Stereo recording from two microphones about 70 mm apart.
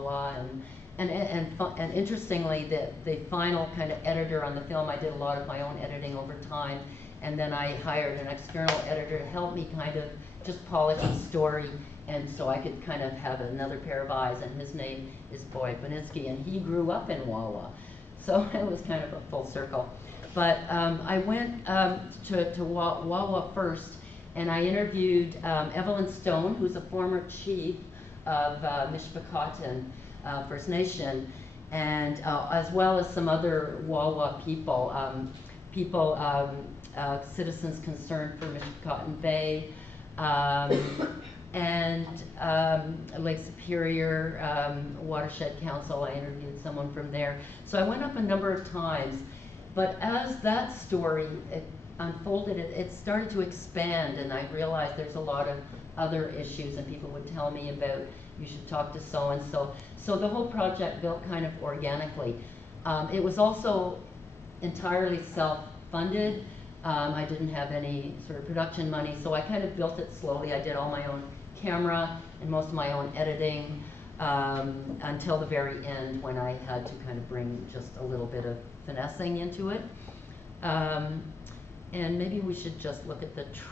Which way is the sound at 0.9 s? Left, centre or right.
Left.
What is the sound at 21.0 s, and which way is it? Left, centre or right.
Speech, left.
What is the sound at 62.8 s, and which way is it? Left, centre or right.
A woman's voice, left.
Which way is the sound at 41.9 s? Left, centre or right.
Left.